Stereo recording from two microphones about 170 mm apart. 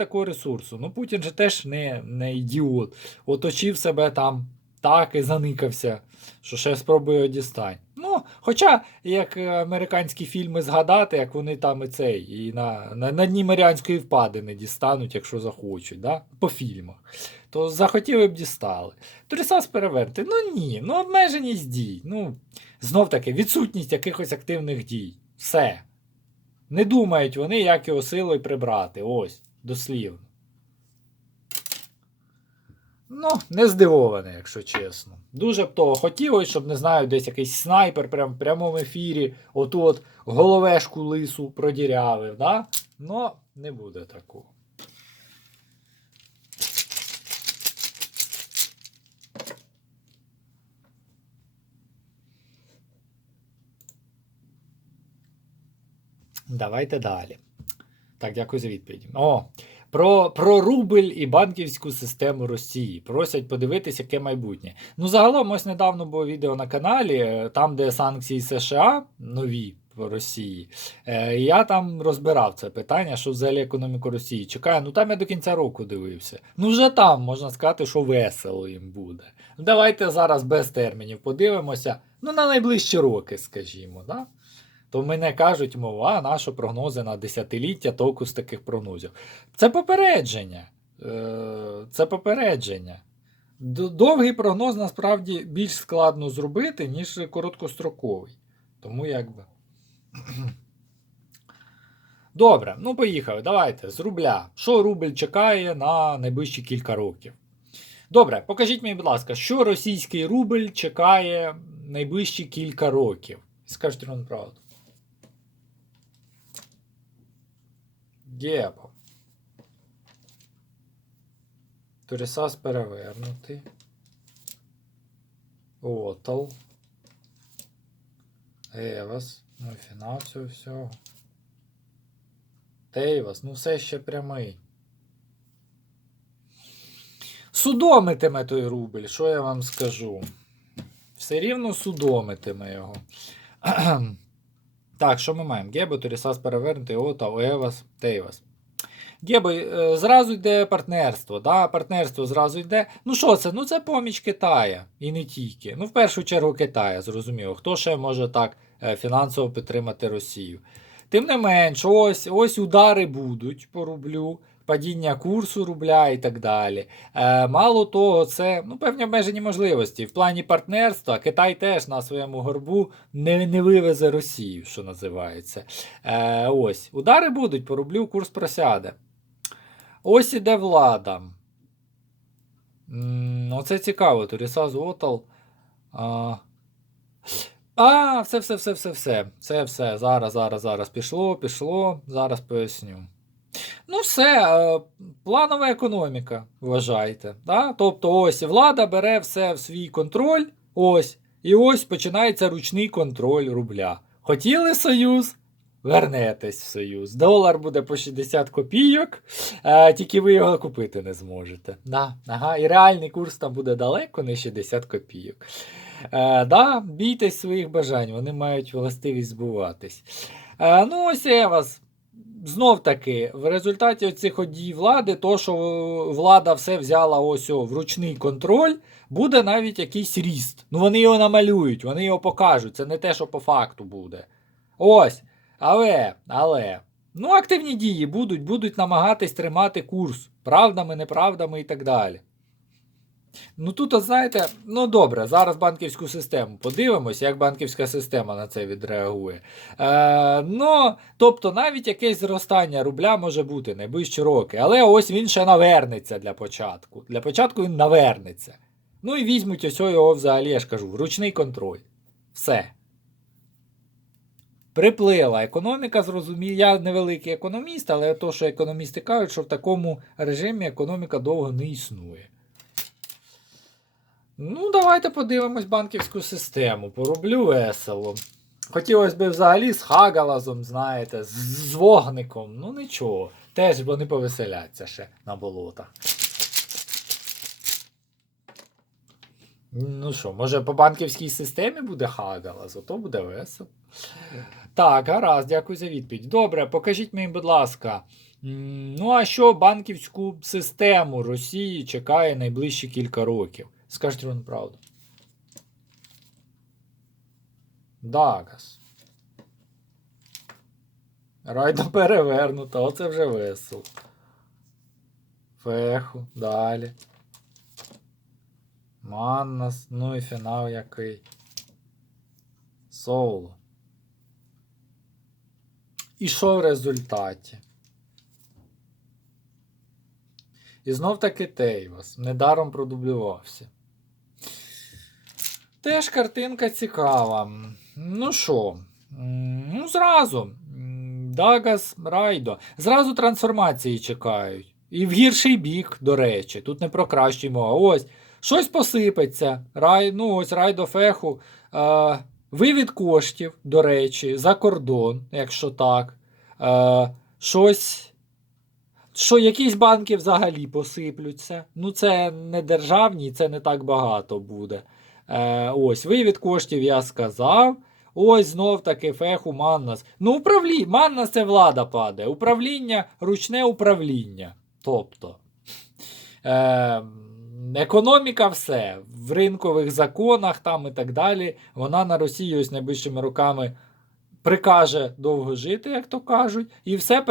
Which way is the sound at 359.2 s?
35° right (ahead or behind).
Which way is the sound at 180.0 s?
40° right (ahead or behind).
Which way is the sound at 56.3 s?
40° right (ahead or behind).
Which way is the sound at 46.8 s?
50° right (ahead or behind).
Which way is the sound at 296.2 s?
40° right (ahead or behind).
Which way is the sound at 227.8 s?
40° right (ahead or behind).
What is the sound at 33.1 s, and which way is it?
Speech, 25° right (ahead or behind).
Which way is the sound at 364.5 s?
40° right (ahead or behind).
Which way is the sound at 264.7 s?
45° right (ahead or behind).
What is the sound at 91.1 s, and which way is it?
Speech, 35° right (ahead or behind).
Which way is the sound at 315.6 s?
20° right (ahead or behind).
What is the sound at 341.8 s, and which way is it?
Speech, 40° right (ahead or behind).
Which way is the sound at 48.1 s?
70° right (ahead or behind).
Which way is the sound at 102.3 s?
35° right (ahead or behind).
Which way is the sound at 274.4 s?
30° right (ahead or behind).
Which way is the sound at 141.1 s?
40° right (ahead or behind).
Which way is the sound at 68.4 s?
35° right (ahead or behind).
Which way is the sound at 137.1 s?
35° right (ahead or behind).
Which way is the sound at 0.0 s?
45° right (ahead or behind).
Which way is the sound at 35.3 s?
50° right (ahead or behind).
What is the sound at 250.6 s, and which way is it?
Speech, 35° right (ahead or behind).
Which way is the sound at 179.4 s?
40° right (ahead or behind).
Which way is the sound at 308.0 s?
25° right (ahead or behind).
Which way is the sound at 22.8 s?
40° right (ahead or behind).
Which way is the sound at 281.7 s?
30° right (ahead or behind).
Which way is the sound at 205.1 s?
40° right (ahead or behind).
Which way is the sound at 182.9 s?
40° right (ahead or behind).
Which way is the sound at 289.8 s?
30° right (ahead or behind).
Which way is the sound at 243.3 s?
35° right (ahead or behind).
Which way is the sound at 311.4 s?
25° right (ahead or behind).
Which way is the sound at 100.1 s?
45° right (ahead or behind).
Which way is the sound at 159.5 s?
45° right (ahead or behind).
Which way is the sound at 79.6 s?
30° right (ahead or behind).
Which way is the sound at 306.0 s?
45° right (ahead or behind).